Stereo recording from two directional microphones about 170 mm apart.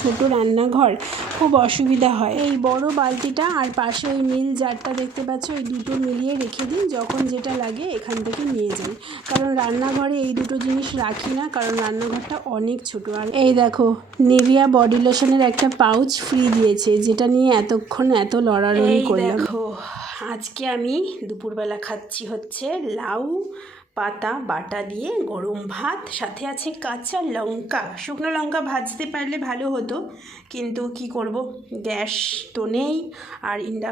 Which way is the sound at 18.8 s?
Centre (ahead or behind).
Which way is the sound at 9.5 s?
30° right (ahead or behind).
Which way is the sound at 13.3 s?
30° right (ahead or behind).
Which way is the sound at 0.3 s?
35° right (ahead or behind).